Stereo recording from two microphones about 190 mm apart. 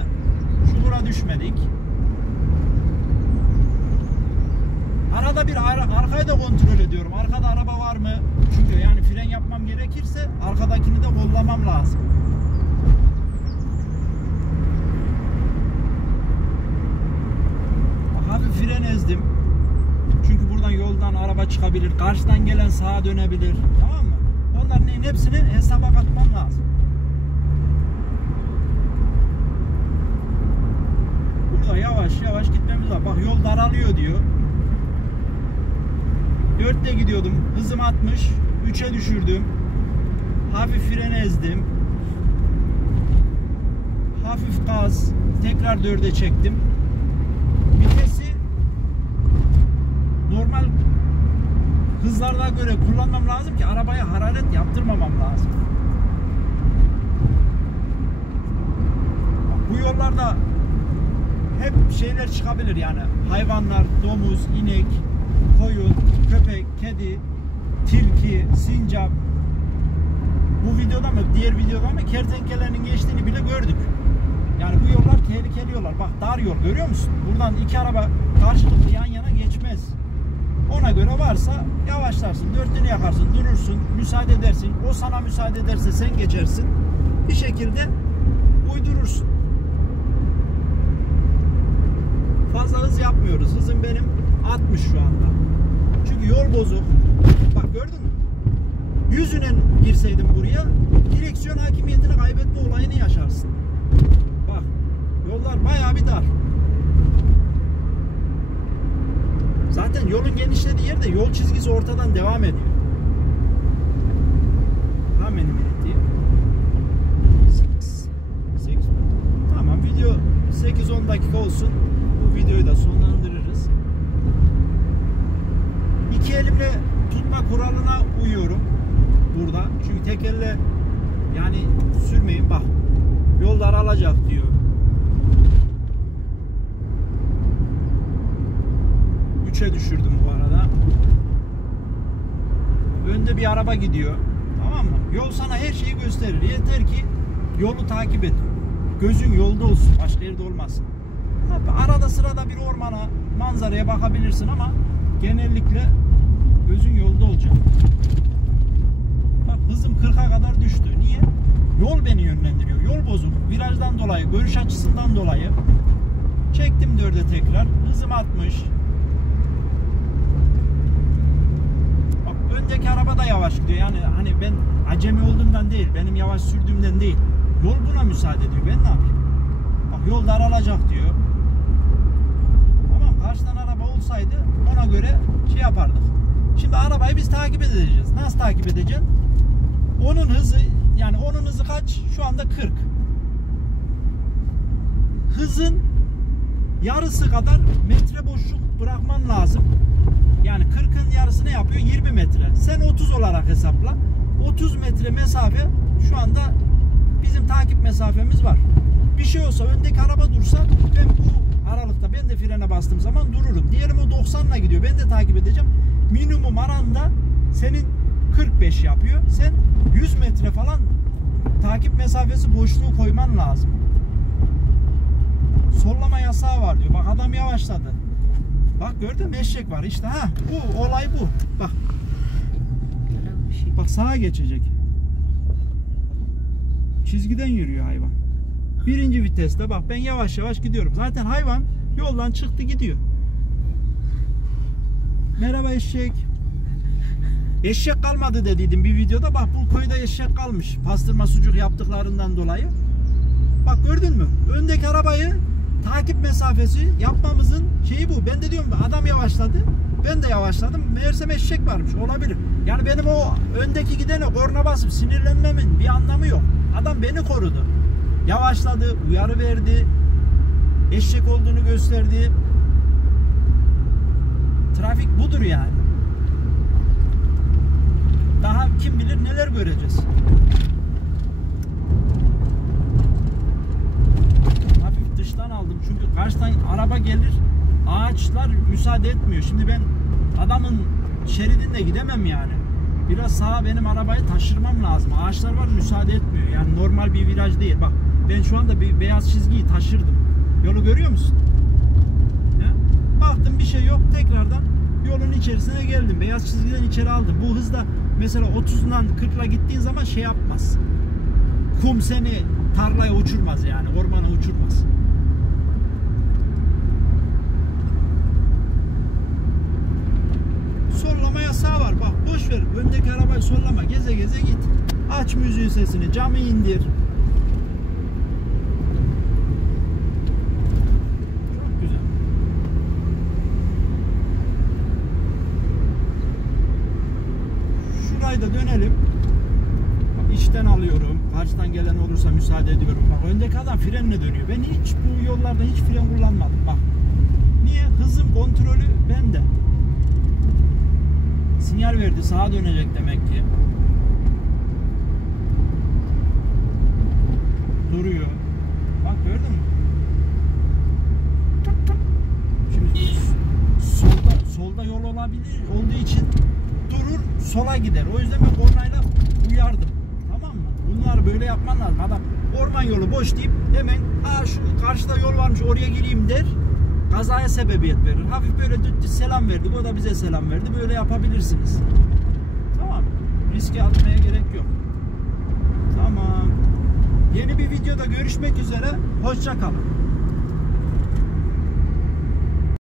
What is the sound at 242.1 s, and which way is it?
Speech, 50° left (ahead or behind).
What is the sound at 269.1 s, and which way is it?
Speech, 55° left (ahead or behind).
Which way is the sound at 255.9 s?
55° left (ahead or behind).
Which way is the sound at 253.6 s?
55° left (ahead or behind).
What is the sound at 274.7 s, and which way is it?
Speech, 55° left (ahead or behind).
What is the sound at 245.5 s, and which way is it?
Speech, 55° left (ahead or behind).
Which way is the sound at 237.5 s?
45° left (ahead or behind).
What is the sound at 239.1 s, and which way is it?
Speech, 50° left (ahead or behind).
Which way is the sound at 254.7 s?
55° left (ahead or behind).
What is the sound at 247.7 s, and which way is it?
Speech, 60° left (ahead or behind).